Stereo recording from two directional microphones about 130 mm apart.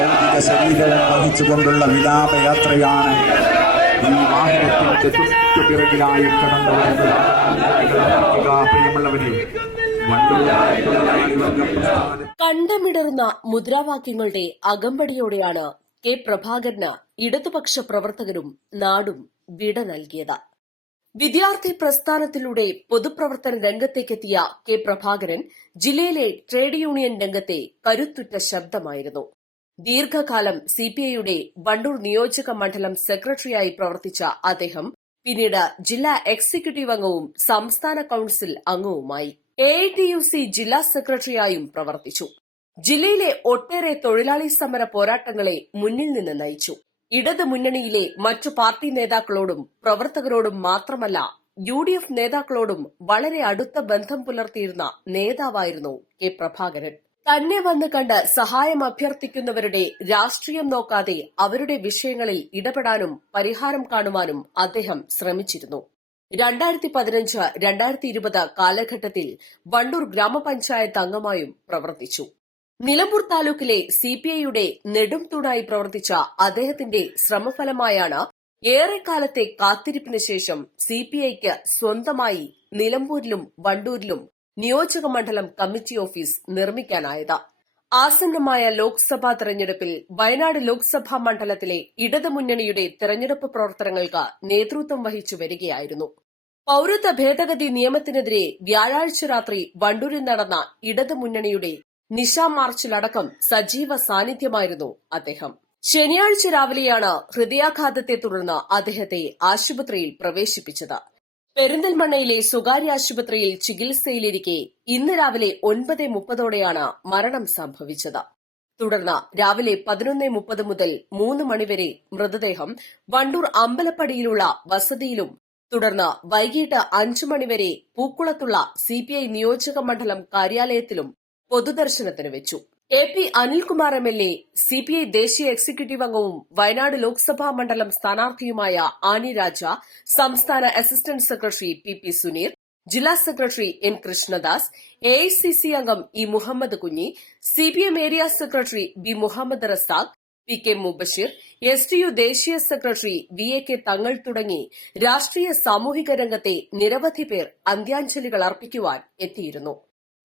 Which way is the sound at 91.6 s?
25° left (ahead or behind).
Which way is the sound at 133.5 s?
15° left (ahead or behind).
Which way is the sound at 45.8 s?
15° left (ahead or behind).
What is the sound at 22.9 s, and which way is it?
Speech, 25° left (ahead or behind).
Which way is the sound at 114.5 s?
30° left (ahead or behind).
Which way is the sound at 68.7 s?
30° left (ahead or behind).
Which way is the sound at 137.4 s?
20° left (ahead or behind).